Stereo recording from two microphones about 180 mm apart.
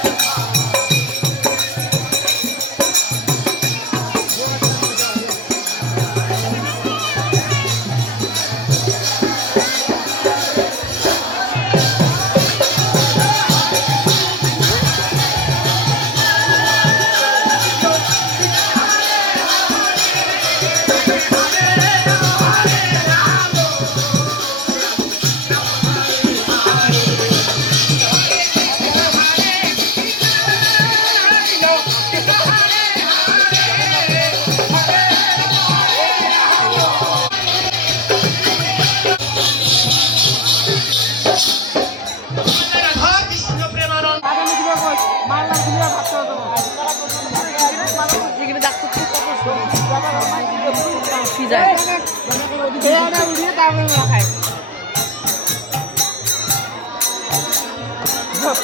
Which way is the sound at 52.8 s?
25° right (ahead or behind).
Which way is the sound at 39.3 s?
30° right (ahead or behind).